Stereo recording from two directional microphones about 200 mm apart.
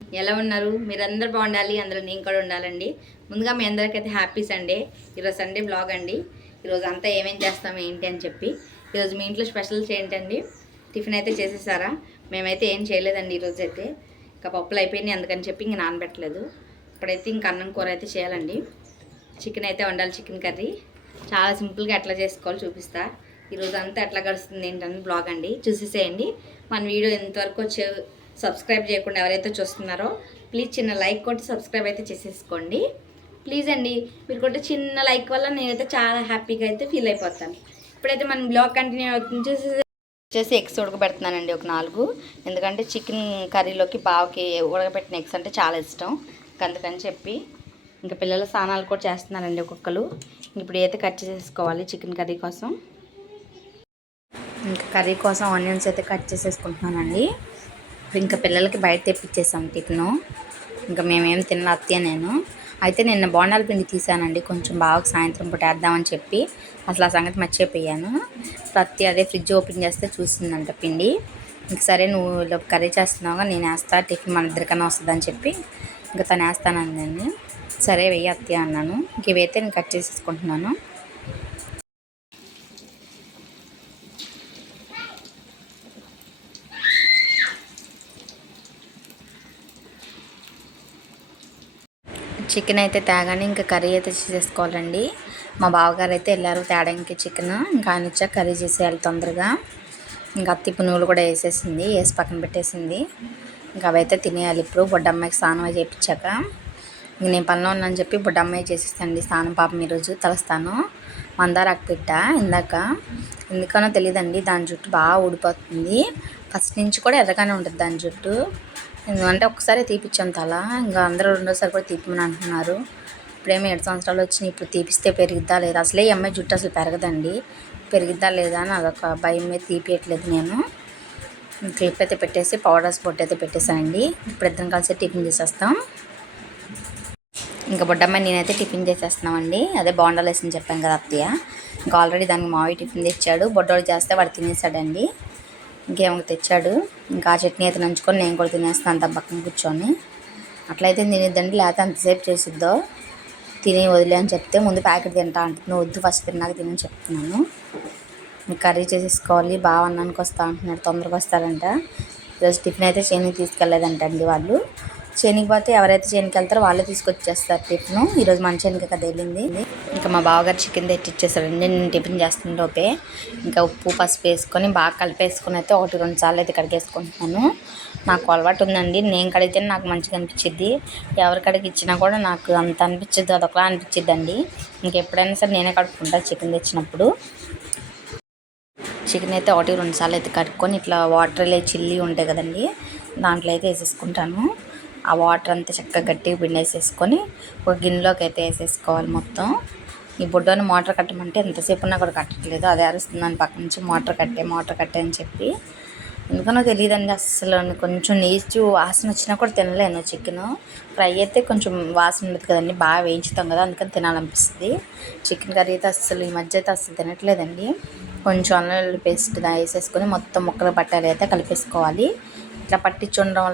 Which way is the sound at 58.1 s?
15° right (ahead or behind).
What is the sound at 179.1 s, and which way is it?
Speech, 5° right (ahead or behind).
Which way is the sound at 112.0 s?
5° right (ahead or behind).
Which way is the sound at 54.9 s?
15° right (ahead or behind).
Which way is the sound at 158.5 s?
15° right (ahead or behind).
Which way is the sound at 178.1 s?
5° right (ahead or behind).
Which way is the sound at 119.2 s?
5° right (ahead or behind).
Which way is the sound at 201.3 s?
10° right (ahead or behind).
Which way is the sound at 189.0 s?
5° right (ahead or behind).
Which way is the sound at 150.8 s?
15° right (ahead or behind).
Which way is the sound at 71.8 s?
10° right (ahead or behind).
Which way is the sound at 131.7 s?
10° right (ahead or behind).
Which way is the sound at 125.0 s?
5° right (ahead or behind).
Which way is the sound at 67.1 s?
5° right (ahead or behind).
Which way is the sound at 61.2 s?
10° right (ahead or behind).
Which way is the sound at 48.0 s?
5° left (ahead or behind).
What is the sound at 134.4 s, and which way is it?
Speech, 10° right (ahead or behind).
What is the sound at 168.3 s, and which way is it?
A woman's voice, 15° right (ahead or behind).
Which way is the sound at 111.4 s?
10° right (ahead or behind).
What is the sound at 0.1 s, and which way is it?
A woman's voice, centre (ahead or behind).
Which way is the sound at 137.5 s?
5° right (ahead or behind).